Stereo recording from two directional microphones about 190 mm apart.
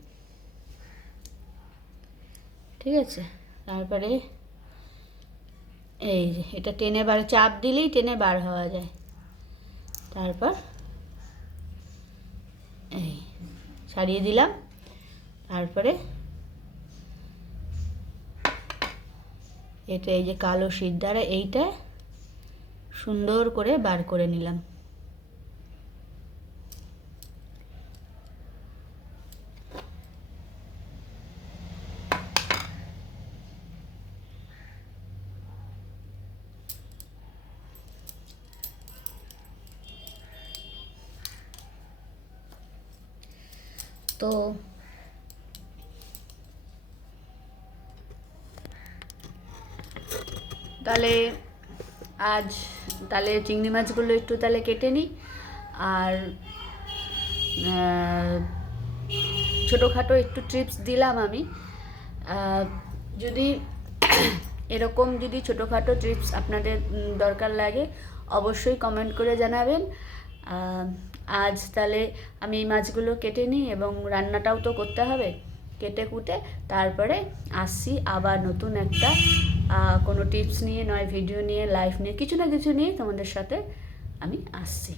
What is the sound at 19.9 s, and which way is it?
A woman's voice, 35° right (ahead or behind).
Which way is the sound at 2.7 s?
40° right (ahead or behind).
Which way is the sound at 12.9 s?
30° right (ahead or behind).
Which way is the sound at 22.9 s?
35° right (ahead or behind).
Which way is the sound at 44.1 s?
50° right (ahead or behind).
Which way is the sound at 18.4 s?
20° right (ahead or behind).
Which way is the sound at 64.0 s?
10° right (ahead or behind).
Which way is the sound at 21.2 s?
30° right (ahead or behind).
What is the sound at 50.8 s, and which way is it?
Speech, 5° right (ahead or behind).